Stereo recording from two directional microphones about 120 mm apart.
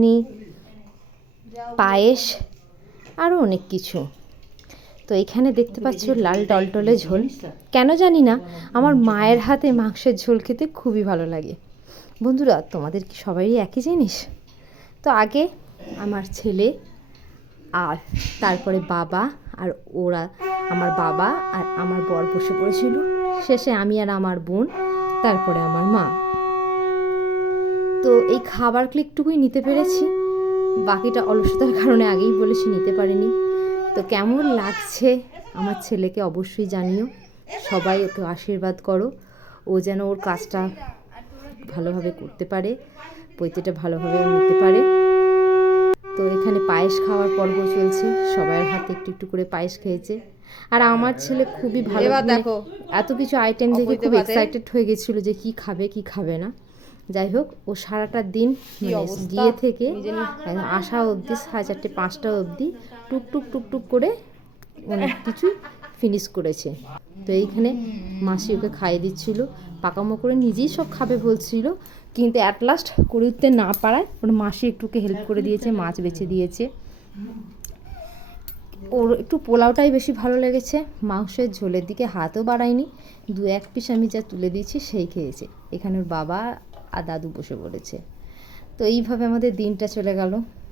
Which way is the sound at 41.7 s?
40° right (ahead or behind).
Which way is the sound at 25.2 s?
40° right (ahead or behind).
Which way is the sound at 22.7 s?
35° right (ahead or behind).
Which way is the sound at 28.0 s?
35° right (ahead or behind).